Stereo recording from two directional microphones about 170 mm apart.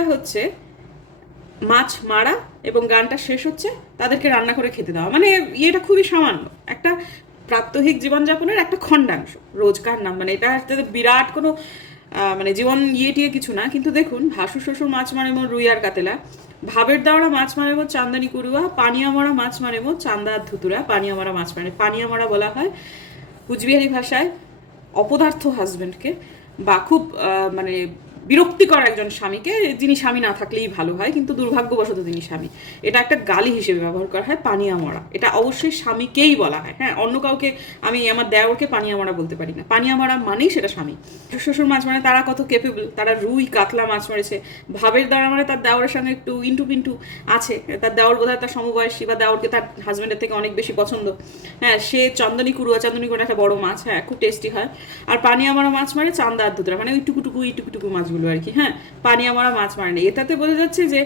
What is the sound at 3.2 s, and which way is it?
A woman's voice, 45° left (ahead or behind).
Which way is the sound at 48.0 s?
50° left (ahead or behind).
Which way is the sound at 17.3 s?
45° left (ahead or behind).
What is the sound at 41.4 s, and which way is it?
A woman's voice, 45° left (ahead or behind).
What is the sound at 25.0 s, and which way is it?
A woman's voice, 45° left (ahead or behind).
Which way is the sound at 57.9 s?
50° left (ahead or behind).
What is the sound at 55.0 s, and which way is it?
A woman's voice, 45° left (ahead or behind).